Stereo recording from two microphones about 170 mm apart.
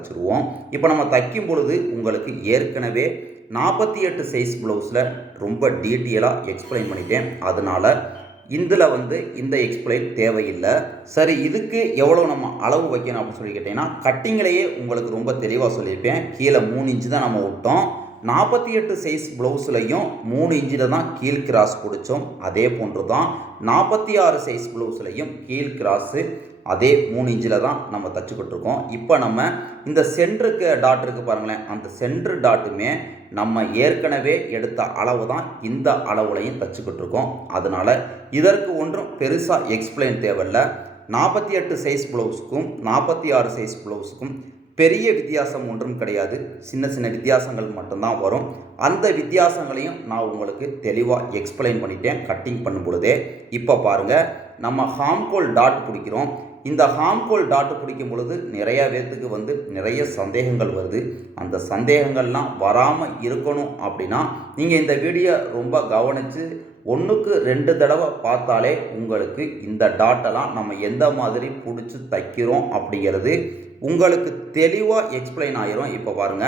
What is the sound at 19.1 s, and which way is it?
A man's voice, 20° right (ahead or behind).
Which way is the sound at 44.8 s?
20° right (ahead or behind).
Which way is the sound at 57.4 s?
15° right (ahead or behind).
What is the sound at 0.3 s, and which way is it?
A man's voice, 15° right (ahead or behind).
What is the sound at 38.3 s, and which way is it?
A man's voice, 15° right (ahead or behind).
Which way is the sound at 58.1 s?
15° right (ahead or behind).